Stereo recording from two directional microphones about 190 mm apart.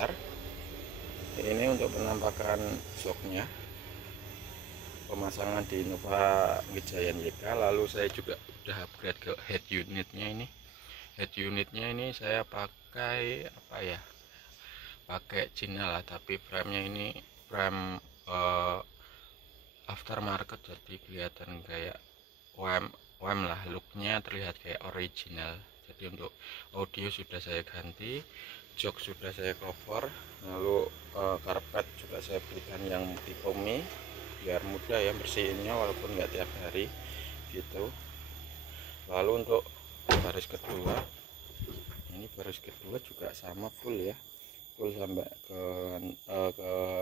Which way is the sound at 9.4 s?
15° left (ahead or behind).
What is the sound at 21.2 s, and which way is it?
Speech, 15° left (ahead or behind).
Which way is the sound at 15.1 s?
20° left (ahead or behind).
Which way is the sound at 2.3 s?
25° right (ahead or behind).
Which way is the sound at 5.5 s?
20° right (ahead or behind).